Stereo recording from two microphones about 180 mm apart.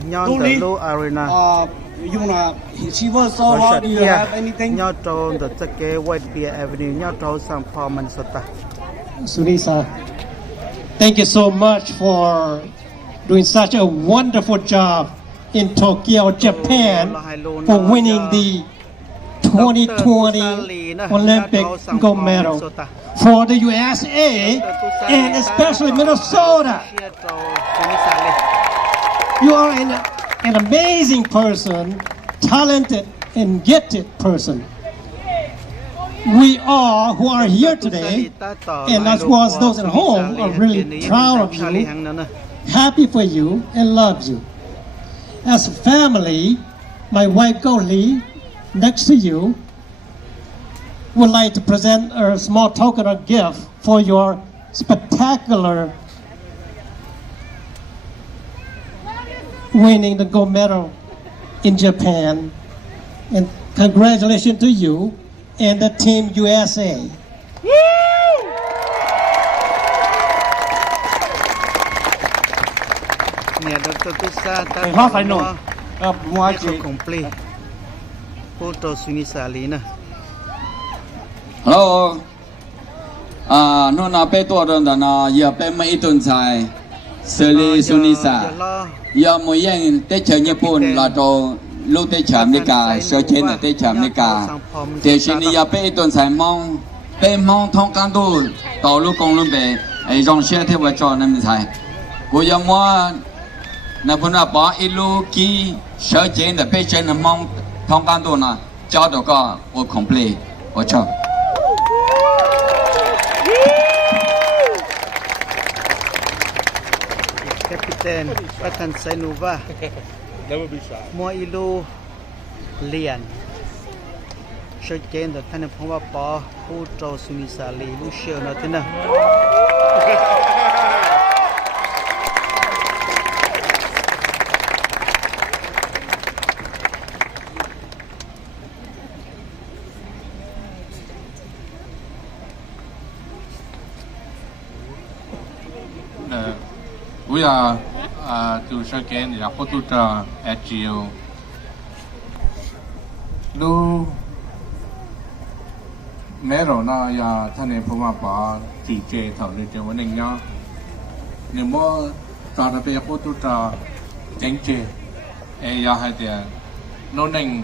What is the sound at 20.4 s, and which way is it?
A man's voice, 5° right (ahead or behind).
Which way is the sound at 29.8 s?
35° left (ahead or behind).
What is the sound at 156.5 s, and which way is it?
A man's voice, 25° left (ahead or behind).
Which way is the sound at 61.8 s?
15° left (ahead or behind).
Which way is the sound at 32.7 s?
30° left (ahead or behind).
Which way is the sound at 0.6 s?
10° right (ahead or behind).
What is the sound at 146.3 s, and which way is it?
A man's voice, 20° left (ahead or behind).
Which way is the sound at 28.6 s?
30° left (ahead or behind).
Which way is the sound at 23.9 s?
25° left (ahead or behind).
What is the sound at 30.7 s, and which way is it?
Speech, 10° right (ahead or behind).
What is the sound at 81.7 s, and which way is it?
Speech, centre (ahead or behind).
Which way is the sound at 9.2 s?
20° left (ahead or behind).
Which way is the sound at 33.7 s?
15° left (ahead or behind).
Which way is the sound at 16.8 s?
20° right (ahead or behind).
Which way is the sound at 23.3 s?
25° left (ahead or behind).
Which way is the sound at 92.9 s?
15° left (ahead or behind).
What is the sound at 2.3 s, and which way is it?
Speech, 35° right (ahead or behind).